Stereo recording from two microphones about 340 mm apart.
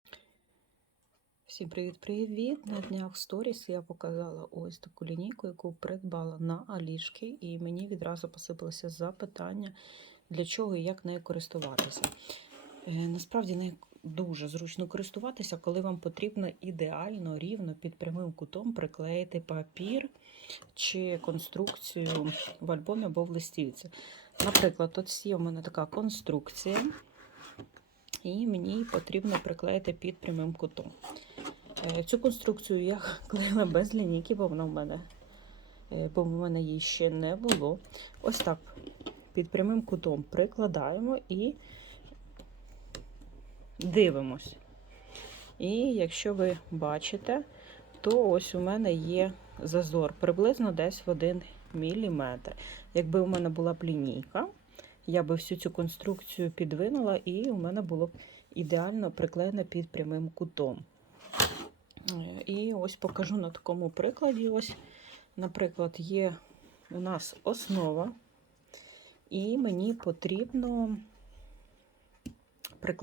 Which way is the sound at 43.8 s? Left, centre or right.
Centre.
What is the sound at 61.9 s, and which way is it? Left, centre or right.
Speech, centre.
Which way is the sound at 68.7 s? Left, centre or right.
Centre.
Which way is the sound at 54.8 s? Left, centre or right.
Centre.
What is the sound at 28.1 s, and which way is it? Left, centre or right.
Speech, centre.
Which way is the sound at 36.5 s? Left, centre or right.
Centre.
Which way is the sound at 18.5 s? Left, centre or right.
Centre.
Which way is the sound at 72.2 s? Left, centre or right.
Centre.